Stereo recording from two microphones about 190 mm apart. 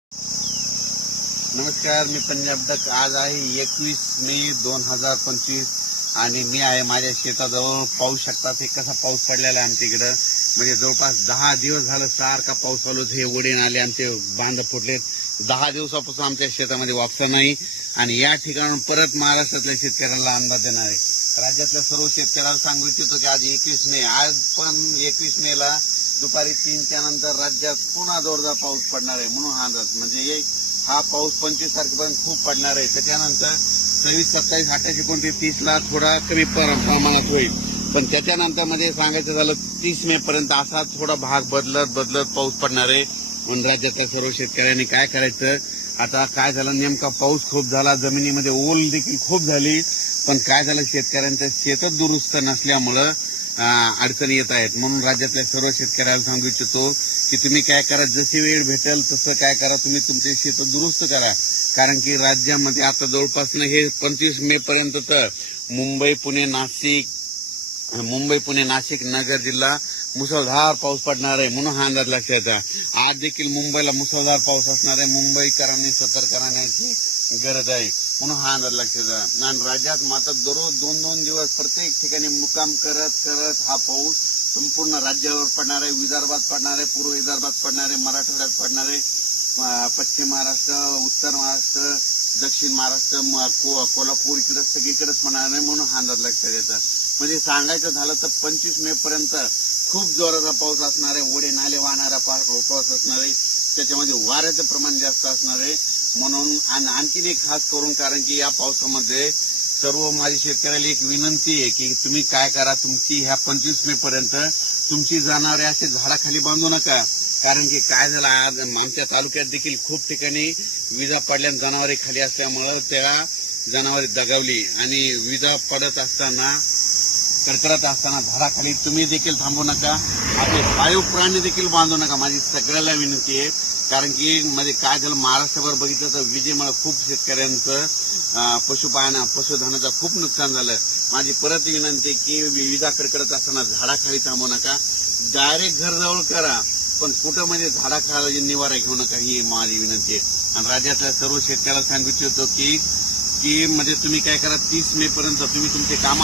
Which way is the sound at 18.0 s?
70° left (ahead or behind).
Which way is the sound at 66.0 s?
35° left (ahead or behind).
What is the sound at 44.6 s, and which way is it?
Cricket, 60° left (ahead or behind).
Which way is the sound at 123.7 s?
55° left (ahead or behind).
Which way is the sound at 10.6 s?
80° left.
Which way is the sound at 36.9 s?
40° left (ahead or behind).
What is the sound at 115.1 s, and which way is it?
Speech, centre (ahead or behind).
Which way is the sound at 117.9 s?
65° left (ahead or behind).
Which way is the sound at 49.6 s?
75° left (ahead or behind).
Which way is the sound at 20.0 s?
55° left (ahead or behind).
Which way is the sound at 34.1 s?
45° left (ahead or behind).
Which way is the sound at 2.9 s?
30° left (ahead or behind).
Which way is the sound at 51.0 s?
70° left (ahead or behind).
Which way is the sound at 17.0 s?
55° left (ahead or behind).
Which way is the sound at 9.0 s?
55° left (ahead or behind).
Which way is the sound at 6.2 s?
35° left (ahead or behind).